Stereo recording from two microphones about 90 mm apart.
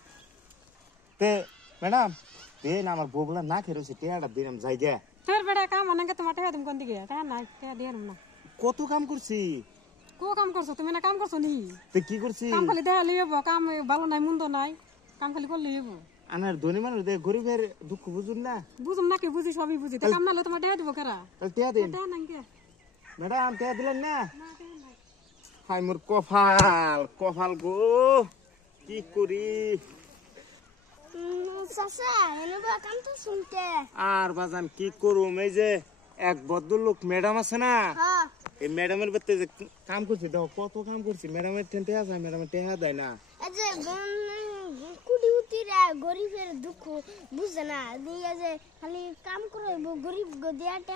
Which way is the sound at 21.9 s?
30° right (ahead or behind).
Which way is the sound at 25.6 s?
40° right (ahead or behind).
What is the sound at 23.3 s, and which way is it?
A man's voice, 45° right (ahead or behind).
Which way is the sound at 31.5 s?
35° right (ahead or behind).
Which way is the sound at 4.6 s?
40° right (ahead or behind).